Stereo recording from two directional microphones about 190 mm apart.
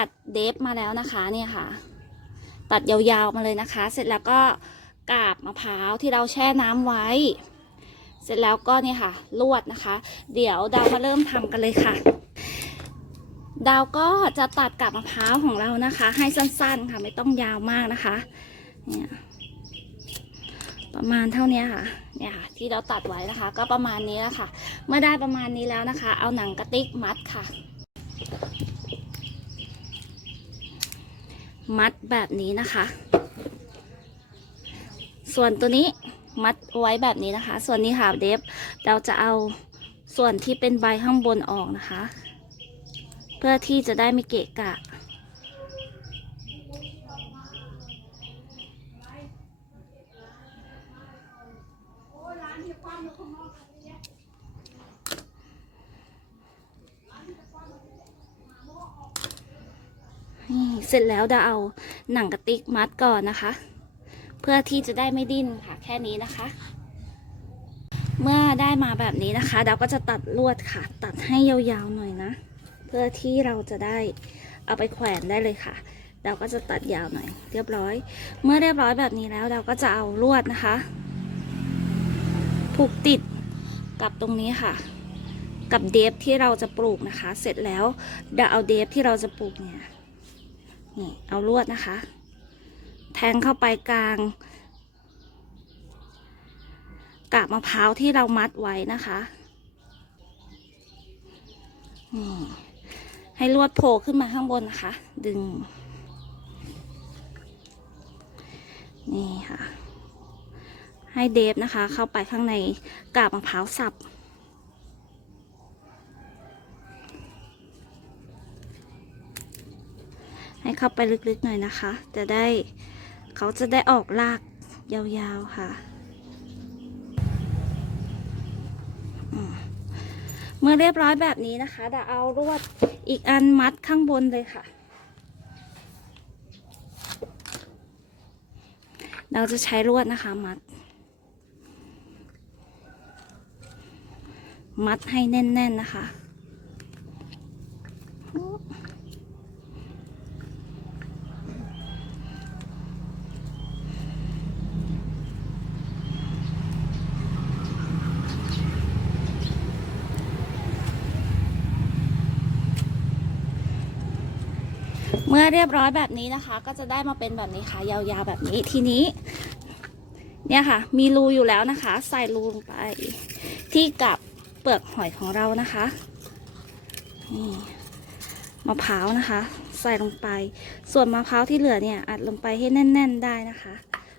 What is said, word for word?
ตัดเดฟมาแล้วนะคะเนี่ยค่ะตัดยาวๆมาเลยนะคะเสร็จแล้วก็กาบมะพร้าวที่เราแช่น้ำไว้เสร็จแล้วก็เนี่ยค่ะลวดนะคะเดี๋ยวดาวมาเริ่มทำกันเลยค่ะดาวก็จะตัดกาบมะพร้าวของเรานะคะให้สั้นๆค่ะไม่ต้องยาวมากนะคะเนี่ยประมาณเท่านี้ค่ะเนี่ยค่ะที่เราตัดไว้นะคะก็ประมาณนี้แล้วค่ะเมื่อได้ประมาณนี้แล้วนะคะเอาหนังกระติกมัดค่ะมัดแบบนี้นะคะส่วนตัวนี้มัดไว้แบบนี้นะคะส่วนนี้ค่ะเดฟเราจะเอาส่วนที่เป็นใบข้างบนออกนะคะเพื่อที่จะได้ไม่เกะกะเสร็จแล้วดาวเอาหนังกระติกมัดก่อนนะคะเพื่อที่จะได้ไม่ดิ้นค่ะแค่นี้นะคะเมื่อได้มาแบบนี้นะคะดาวก็จะตัดลวดค่ะตัดให้ยาวๆหน่อยนะเพื่อที่เราจะได้เอาไปแขวนได้เลยค่ะดาวก็จะตัดยาวหน่อยเรียบร้อยเมื่อเรียบร้อยแบบนี้แล้วดาวก็จะเอาลวดนะคะผูกติดกับตรงนี้ค่ะกับเดฟที่เราจะปลูกนะคะเสร็จแล้วดาวเอาเดฟที่เราจะปลูกเนี่ยนี่เอาลวดนะคะแทงเข้าไปกลางกาบมะพร้าวที่เรามัดไว้นะคะนี่ให้ลวดโผล่ขึ้นมาข้างบนนะคะดึงนี่ค่ะให้เดฟนะคะเข้าไปข้างในกาบมะพร้าวสับให้เข้าไปลึกๆหน่อยนะคะจะได้เขาจะได้ออกรากยาวๆค่ะเมื่อเรียบร้อยแบบนี้นะคะเดี๋ยวเอาลวดอีกอันมัดข้างบนเลยค่ะเราจะใช้ลวดนะคะมัดมัดให้แน่นๆนะคะเมื่อเรียบร้อยแบบนี้นะคะก็จะได้มาเป็นแบบนี้ค่ะยาวๆแบบนี้ทีนี้เนี่ยค่ะมีรูอยู่แล้วนะคะใส่รูลงไปที่กับเปลือกหอยของเรานะคะนี่มะพร้าวนะคะใส่ลงไปส่วนมะพร้าวที่เหลือเนี่ยอัดลงไปให้แน่นๆได้นะคะ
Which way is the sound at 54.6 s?
25° left (ahead or behind).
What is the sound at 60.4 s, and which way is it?
A woman's voice, 50° left (ahead or behind).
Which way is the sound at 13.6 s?
25° left (ahead or behind).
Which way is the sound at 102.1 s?
50° left (ahead or behind).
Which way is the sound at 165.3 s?
40° left (ahead or behind).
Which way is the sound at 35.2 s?
45° left (ahead or behind).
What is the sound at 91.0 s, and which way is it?
Speech, 50° left (ahead or behind).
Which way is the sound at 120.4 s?
60° left (ahead or behind).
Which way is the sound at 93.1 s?
50° left (ahead or behind).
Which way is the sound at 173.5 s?
35° left (ahead or behind).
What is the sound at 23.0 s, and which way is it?
A woman's voice, 25° left (ahead or behind).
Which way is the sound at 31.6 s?
50° left (ahead or behind).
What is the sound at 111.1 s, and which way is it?
A woman's voice, 50° left (ahead or behind).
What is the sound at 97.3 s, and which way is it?
A woman's voice, 50° left (ahead or behind).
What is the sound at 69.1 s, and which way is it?
Speech, 45° left (ahead or behind).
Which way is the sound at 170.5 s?
40° left (ahead or behind).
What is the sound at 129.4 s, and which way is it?
Speech, 55° left (ahead or behind).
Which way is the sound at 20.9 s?
50° left (ahead or behind).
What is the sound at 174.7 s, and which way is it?
A woman's voice, 40° left (ahead or behind).